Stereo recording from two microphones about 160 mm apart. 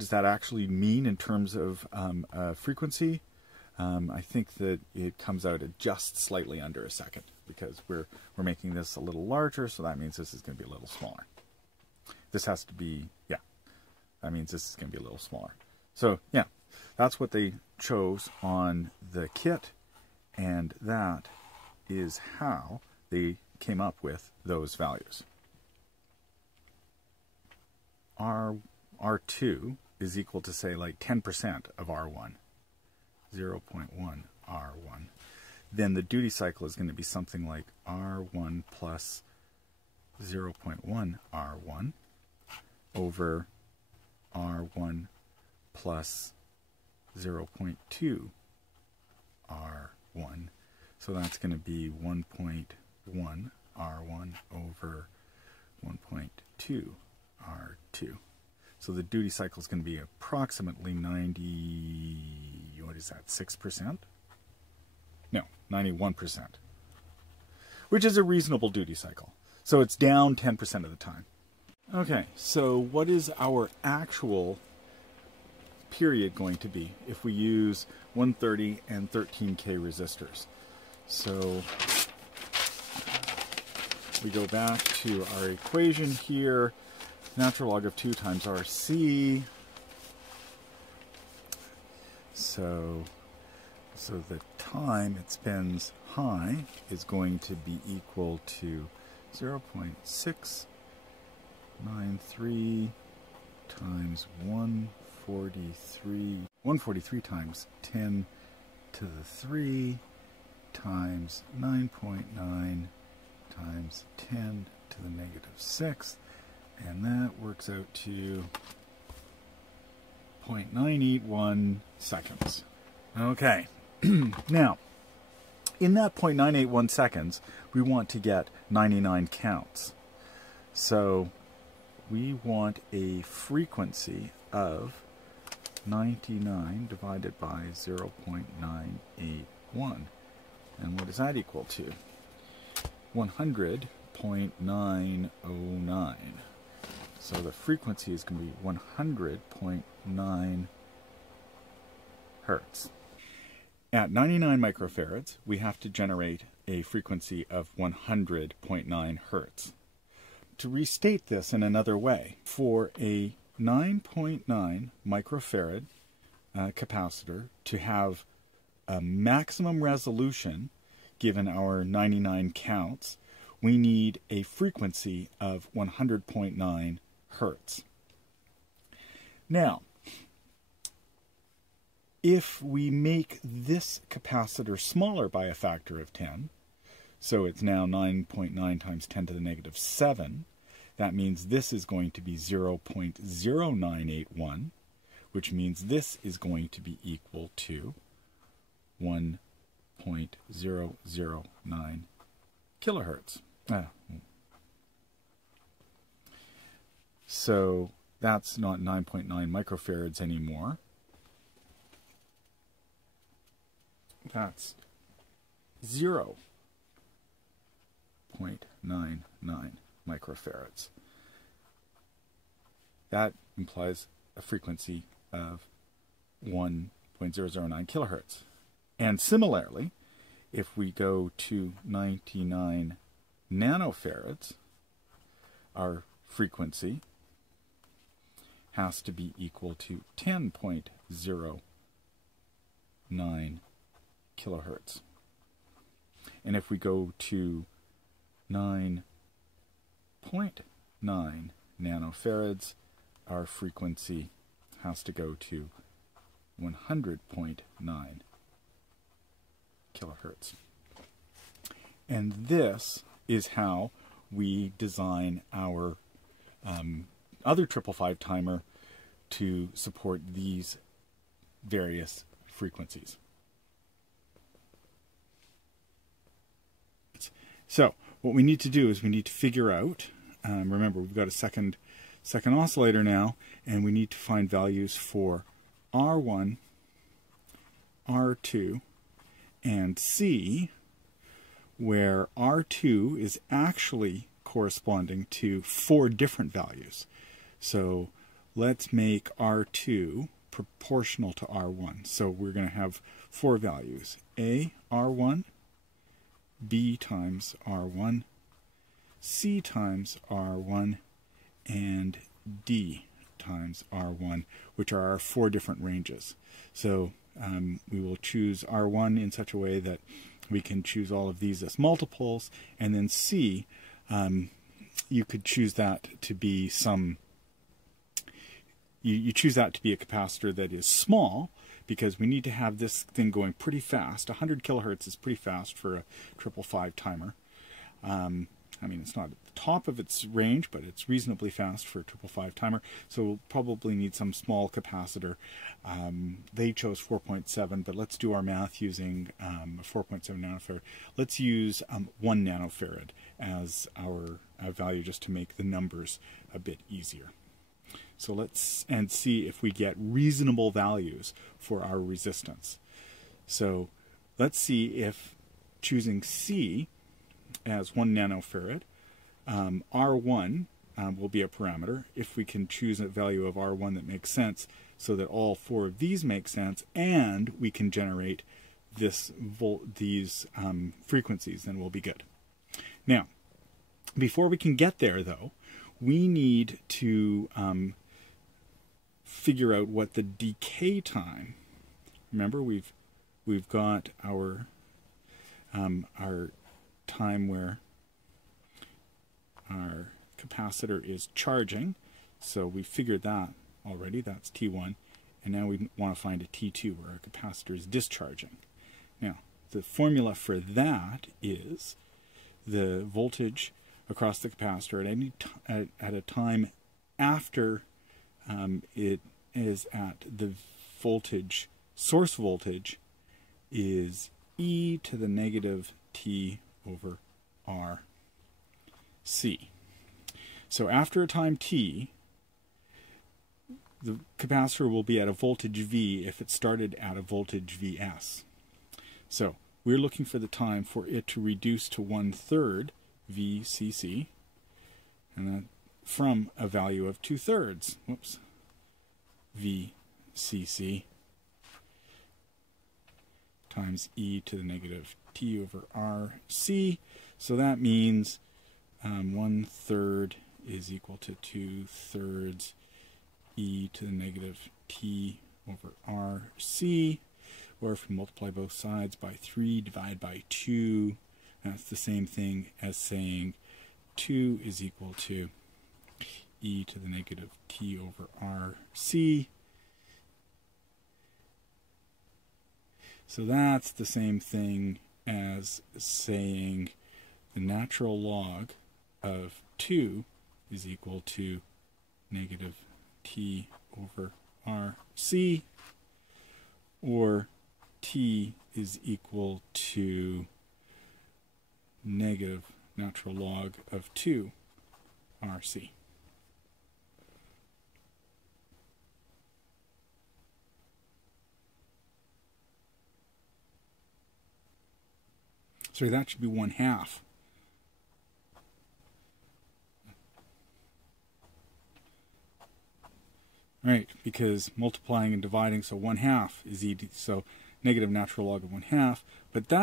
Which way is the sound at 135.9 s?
15° right (ahead or behind).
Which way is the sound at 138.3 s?
20° right (ahead or behind).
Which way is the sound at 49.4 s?
15° right (ahead or behind).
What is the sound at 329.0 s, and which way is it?
Speech, 55° right (ahead or behind).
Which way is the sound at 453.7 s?
50° right (ahead or behind).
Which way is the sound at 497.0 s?
45° right (ahead or behind).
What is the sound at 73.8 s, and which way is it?
Speech, 25° right (ahead or behind).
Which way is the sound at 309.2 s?
50° right (ahead or behind).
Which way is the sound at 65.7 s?
30° right (ahead or behind).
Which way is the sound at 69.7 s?
25° right (ahead or behind).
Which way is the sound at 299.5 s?
50° right (ahead or behind).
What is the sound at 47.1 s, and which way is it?
Speech, 15° right (ahead or behind).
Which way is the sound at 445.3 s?
45° right (ahead or behind).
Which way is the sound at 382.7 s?
50° right (ahead or behind).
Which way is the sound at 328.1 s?
55° right (ahead or behind).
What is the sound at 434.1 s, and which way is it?
Speech, 45° right (ahead or behind).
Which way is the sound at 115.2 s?
20° right (ahead or behind).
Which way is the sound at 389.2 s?
45° right (ahead or behind).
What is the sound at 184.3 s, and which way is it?
Speech, 40° right (ahead or behind).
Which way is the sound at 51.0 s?
15° right (ahead or behind).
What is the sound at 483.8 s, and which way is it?
Speech, 55° right (ahead or behind).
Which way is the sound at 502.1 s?
45° right (ahead or behind).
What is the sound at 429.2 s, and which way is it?
Speech, 45° right (ahead or behind).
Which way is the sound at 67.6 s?
25° right (ahead or behind).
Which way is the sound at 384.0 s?
55° right (ahead or behind).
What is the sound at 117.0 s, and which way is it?
Speech, 20° right (ahead or behind).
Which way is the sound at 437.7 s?
50° right (ahead or behind).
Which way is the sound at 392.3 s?
45° right (ahead or behind).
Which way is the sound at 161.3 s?
45° right (ahead or behind).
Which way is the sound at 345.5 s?
50° right (ahead or behind).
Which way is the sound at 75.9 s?
25° right (ahead or behind).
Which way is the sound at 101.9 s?
20° right (ahead or behind).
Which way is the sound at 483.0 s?
55° right (ahead or behind).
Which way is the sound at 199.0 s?
35° right (ahead or behind).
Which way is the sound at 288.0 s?
50° right (ahead or behind).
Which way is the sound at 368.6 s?
50° right (ahead or behind).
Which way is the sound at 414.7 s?
45° right (ahead or behind).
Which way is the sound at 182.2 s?
40° right (ahead or behind).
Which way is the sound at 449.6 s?
45° right (ahead or behind).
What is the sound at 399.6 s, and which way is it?
Speech, 45° right (ahead or behind).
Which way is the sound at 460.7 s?
45° right (ahead or behind).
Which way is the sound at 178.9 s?
40° right (ahead or behind).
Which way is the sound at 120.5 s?
25° right (ahead or behind).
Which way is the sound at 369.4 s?
50° right (ahead or behind).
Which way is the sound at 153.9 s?
40° right (ahead or behind).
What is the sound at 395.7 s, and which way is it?
Speech, 50° right (ahead or behind).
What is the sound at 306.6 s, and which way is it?
Speech, 50° right (ahead or behind).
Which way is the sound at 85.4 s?
30° right (ahead or behind).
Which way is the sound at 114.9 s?
20° right (ahead or behind).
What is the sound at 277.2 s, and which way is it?
Speech, 50° right (ahead or behind).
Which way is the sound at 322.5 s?
50° right (ahead or behind).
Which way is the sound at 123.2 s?
15° right (ahead or behind).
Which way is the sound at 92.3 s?
20° right (ahead or behind).